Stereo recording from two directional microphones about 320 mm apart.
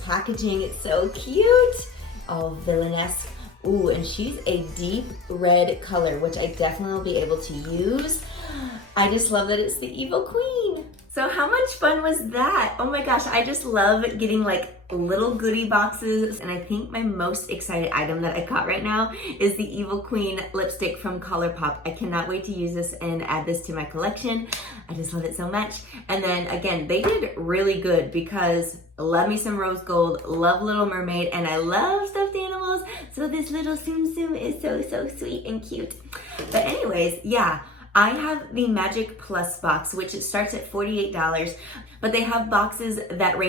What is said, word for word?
packaging. It's so cute. Oh, villainesque. Ooh, and she's a deep red color, which I definitely will be able to use. I just love that it's the Evil Queen. So how much fun was that? Oh my gosh, I just love getting like little goodie boxes. And I think my most excited item that I got right now is the Evil Queen lipstick from ColourPop. I cannot wait to use this and add this to my collection. I just love it so much. And then again, they did really good because love me some rose gold, love Little Mermaid, and I love stuffed animals. So this little Tsum Tsum is so, so sweet and cute. But anyways, yeah. I have the Magic Plus box, which starts at forty-eight dollars, but they have boxes that range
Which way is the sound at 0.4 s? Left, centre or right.
Centre.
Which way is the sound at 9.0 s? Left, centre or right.
Centre.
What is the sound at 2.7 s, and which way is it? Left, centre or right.
A woman's voice, centre.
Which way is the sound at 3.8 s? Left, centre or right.
Centre.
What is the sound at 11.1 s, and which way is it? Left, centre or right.
Speech, centre.